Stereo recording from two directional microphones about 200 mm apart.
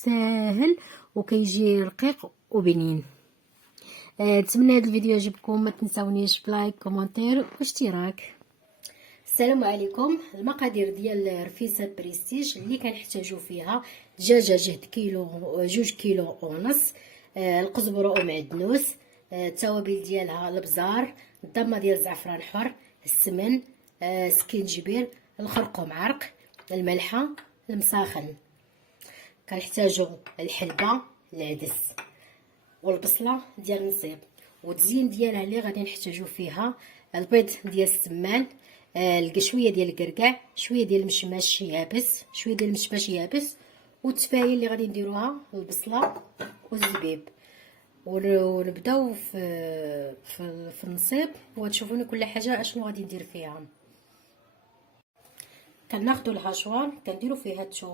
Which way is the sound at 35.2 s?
55° right (ahead or behind).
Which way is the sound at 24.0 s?
50° right (ahead or behind).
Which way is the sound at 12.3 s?
50° right (ahead or behind).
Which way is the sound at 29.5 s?
40° right (ahead or behind).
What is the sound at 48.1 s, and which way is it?
Speech, 40° right (ahead or behind).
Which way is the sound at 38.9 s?
40° right (ahead or behind).